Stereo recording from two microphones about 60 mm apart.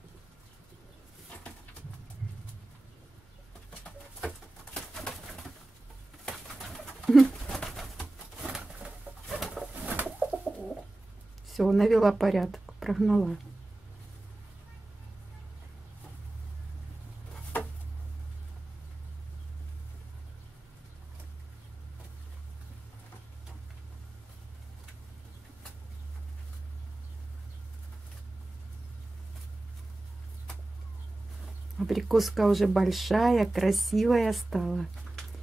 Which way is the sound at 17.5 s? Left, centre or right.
Left.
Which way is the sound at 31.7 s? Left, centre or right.
Centre.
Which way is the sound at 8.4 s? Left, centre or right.
Centre.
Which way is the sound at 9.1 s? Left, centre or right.
Right.